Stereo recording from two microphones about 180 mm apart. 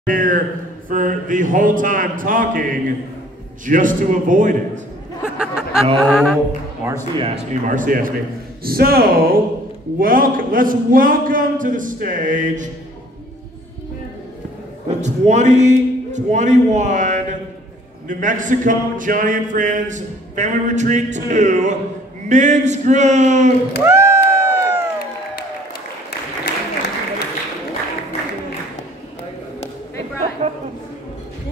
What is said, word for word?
here for the whole time talking just to avoid it. No, Marcy asked me, Marcy asked me. So, welcome, let's welcome to the stage the twenty twenty-one New Mexico Johnny and Friends Family Retreat two Men's Group. Woo! Hey, Brian.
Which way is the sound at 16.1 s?
40° right (ahead or behind).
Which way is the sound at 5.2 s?
5° right (ahead or behind).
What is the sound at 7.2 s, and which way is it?
A man's voice, 35° right (ahead or behind).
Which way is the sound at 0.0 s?
50° right (ahead or behind).